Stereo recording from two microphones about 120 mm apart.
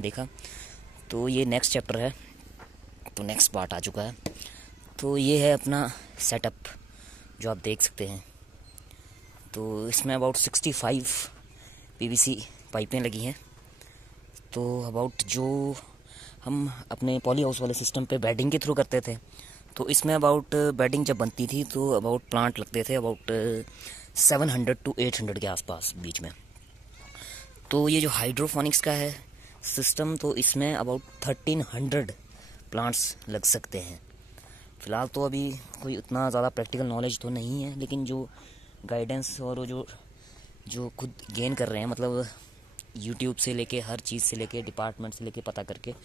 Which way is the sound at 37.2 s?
30° left (ahead or behind).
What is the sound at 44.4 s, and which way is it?
Speech, 30° left (ahead or behind).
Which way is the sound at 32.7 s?
25° left (ahead or behind).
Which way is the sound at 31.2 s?
25° left (ahead or behind).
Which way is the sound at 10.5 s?
25° left (ahead or behind).